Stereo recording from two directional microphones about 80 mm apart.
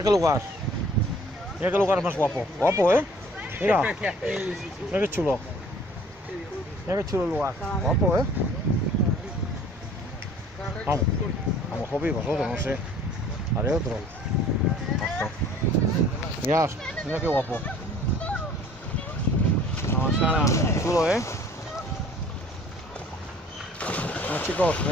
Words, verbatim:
¿Qué lugar? Mira qué lugar más guapo. Guapo, ¿eh? Mira. Mira qué chulo. Mira qué chulo el lugar. Guapo, ¿eh? Vamos. A lo mejor vi vosotros, no sé. Haré otro. Mirad, mira qué guapo. La manzana. Chulo, ¿eh? Bueno, chicos.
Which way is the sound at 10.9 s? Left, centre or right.
Right.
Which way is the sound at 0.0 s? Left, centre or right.
Right.